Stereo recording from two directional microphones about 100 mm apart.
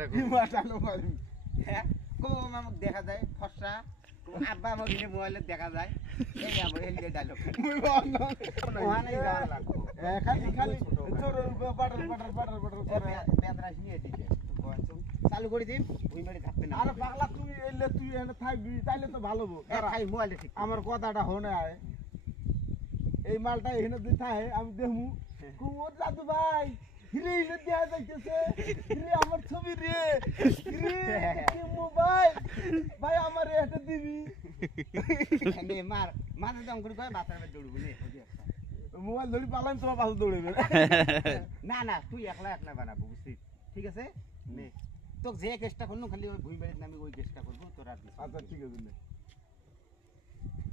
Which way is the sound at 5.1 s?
40° left (ahead or behind).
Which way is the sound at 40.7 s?
5° left (ahead or behind).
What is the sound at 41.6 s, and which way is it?
Speech, 35° left (ahead or behind).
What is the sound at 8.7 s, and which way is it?
A man's voice, 25° left (ahead or behind).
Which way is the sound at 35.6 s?
40° left (ahead or behind).